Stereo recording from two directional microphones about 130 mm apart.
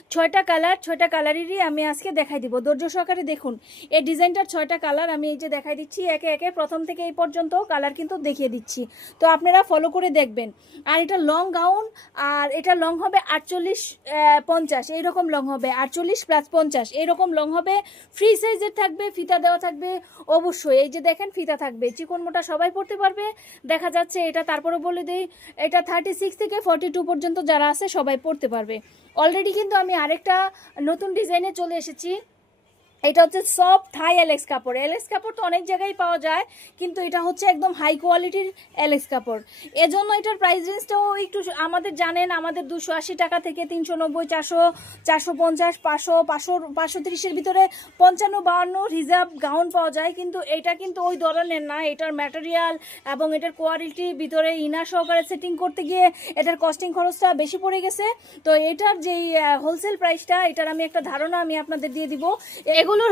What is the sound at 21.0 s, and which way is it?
A woman's voice, 25° left (ahead or behind).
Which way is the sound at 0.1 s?
10° left (ahead or behind).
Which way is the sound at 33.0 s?
25° left (ahead or behind).